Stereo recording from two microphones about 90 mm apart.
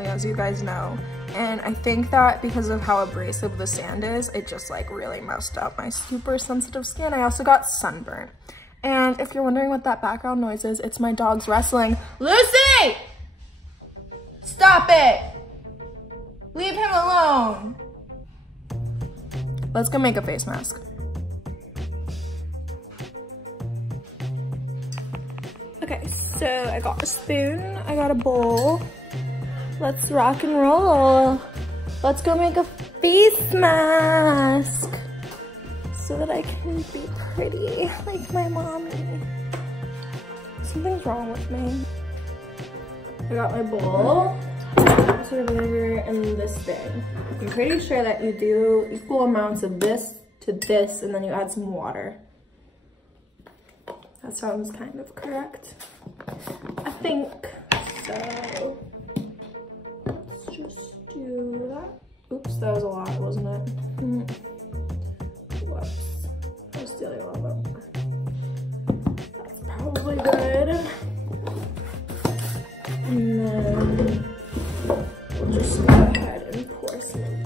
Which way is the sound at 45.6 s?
Centre (ahead or behind).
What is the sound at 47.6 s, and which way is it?
Speech, 15° left (ahead or behind).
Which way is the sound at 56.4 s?
10° left (ahead or behind).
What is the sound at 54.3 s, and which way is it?
Speech, 15° left (ahead or behind).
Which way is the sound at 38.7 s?
Centre (ahead or behind).